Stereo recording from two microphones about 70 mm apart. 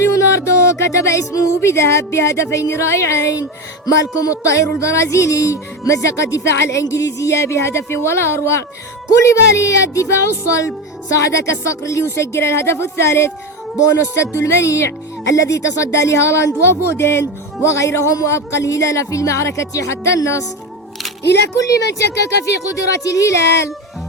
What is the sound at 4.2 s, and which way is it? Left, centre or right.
Music, left.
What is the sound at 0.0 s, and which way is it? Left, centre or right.
Speech, left.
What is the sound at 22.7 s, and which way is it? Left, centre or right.
Speech, left.